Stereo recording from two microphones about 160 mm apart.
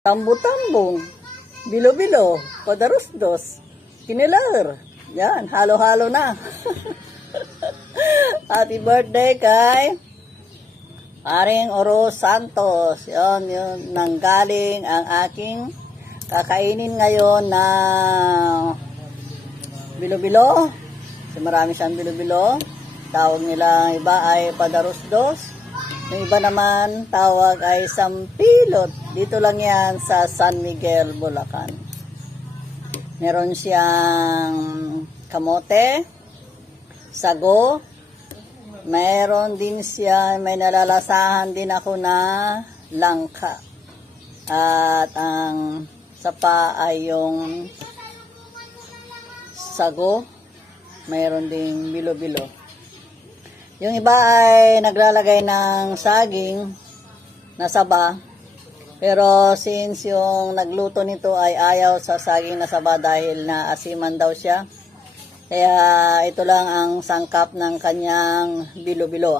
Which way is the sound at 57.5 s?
20° right (ahead or behind).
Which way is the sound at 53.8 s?
20° right (ahead or behind).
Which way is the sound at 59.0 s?
20° right (ahead or behind).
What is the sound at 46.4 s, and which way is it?
Speech, 15° right (ahead or behind).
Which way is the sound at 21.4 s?
15° right (ahead or behind).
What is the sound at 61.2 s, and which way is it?
Speech, 20° right (ahead or behind).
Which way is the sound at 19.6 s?
15° right (ahead or behind).